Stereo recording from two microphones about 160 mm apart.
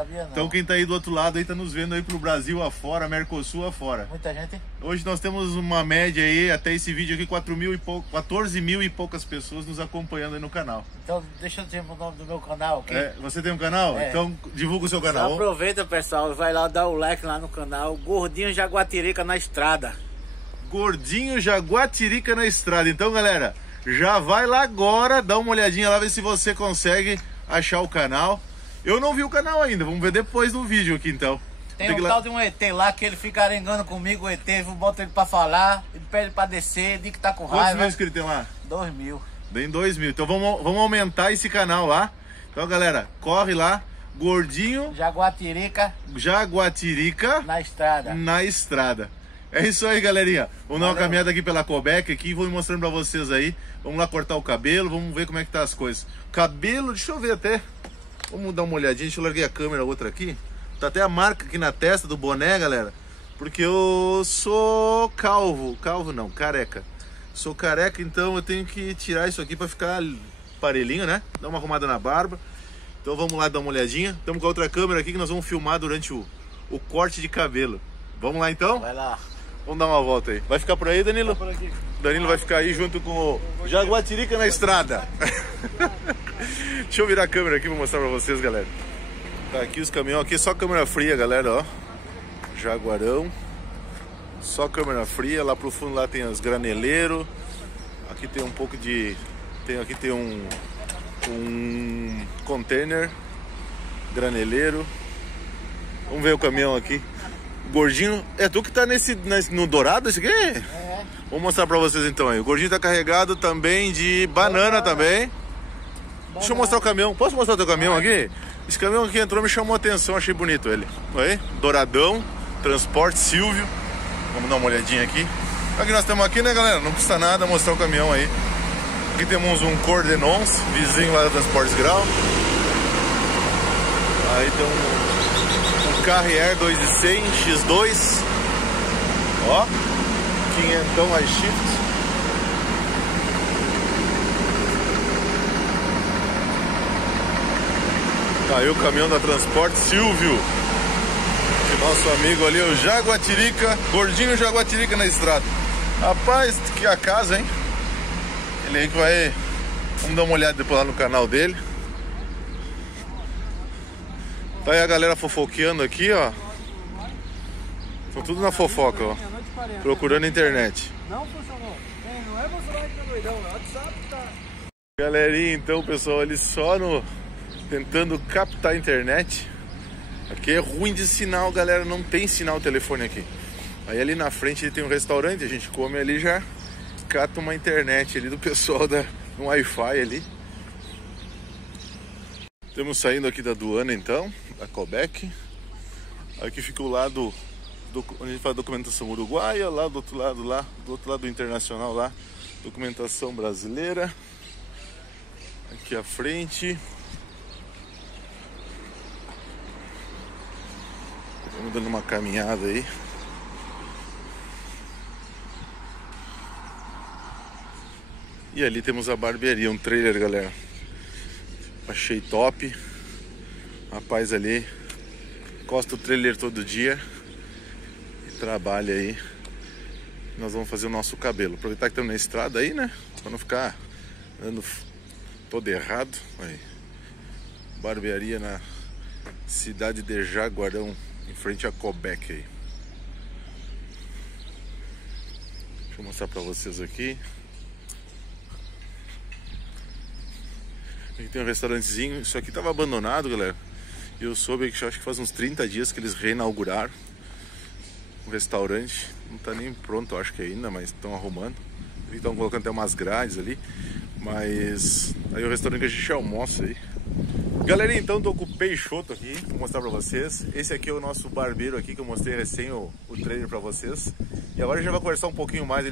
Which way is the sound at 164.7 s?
5° left (ahead or behind).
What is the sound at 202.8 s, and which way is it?
Speech, 10° left (ahead or behind).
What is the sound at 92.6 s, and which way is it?
Speech, 5° right (ahead or behind).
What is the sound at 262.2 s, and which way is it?
Speech, 5° left (ahead or behind).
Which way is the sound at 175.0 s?
10° left (ahead or behind).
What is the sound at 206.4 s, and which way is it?
Speech, 10° left (ahead or behind).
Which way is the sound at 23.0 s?
10° left (ahead or behind).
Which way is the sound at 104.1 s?
Centre (ahead or behind).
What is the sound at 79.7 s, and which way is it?
A man's voice, 10° left (ahead or behind).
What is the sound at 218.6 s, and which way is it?
Speech, 5° left (ahead or behind).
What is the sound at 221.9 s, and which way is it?
Speech, 10° left (ahead or behind).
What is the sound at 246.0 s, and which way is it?
Speech, 5° left (ahead or behind).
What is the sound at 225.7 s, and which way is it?
Speech, 10° left (ahead or behind).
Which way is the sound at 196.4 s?
5° right (ahead or behind).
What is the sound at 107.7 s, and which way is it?
Speech, 5° left (ahead or behind).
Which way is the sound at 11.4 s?
30° left (ahead or behind).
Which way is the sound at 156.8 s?
5° left (ahead or behind).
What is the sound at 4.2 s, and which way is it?
Speech, 25° left (ahead or behind).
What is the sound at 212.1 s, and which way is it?
Speech, 10° left (ahead or behind).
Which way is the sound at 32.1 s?
30° left (ahead or behind).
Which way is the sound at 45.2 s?
25° left (ahead or behind).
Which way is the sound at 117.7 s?
10° left (ahead or behind).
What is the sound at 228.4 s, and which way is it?
Speech, 10° left (ahead or behind).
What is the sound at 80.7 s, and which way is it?
Speech, 10° right (ahead or behind).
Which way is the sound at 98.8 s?
5° left (ahead or behind).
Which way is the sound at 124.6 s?
Centre (ahead or behind).